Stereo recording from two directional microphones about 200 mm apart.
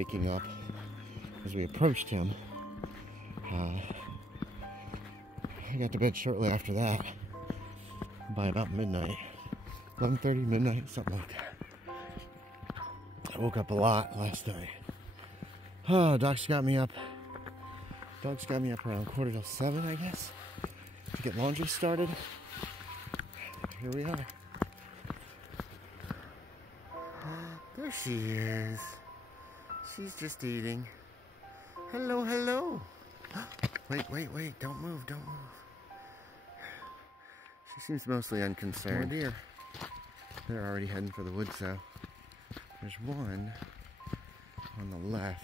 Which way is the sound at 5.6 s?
40° right (ahead or behind).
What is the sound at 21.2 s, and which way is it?
Speech, 30° right (ahead or behind).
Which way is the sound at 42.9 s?
15° right (ahead or behind).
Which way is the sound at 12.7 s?
25° right (ahead or behind).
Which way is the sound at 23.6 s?
5° left (ahead or behind).